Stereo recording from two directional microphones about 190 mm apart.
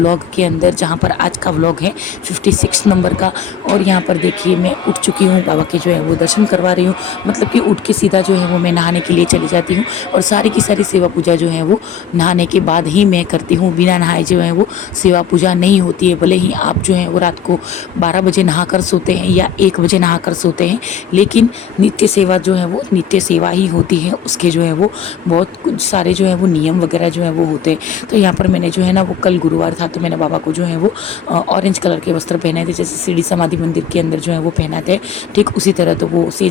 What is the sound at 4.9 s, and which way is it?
Speech, 25° left (ahead or behind).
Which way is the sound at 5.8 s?
40° left (ahead or behind).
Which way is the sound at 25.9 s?
35° left (ahead or behind).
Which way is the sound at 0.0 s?
40° left (ahead or behind).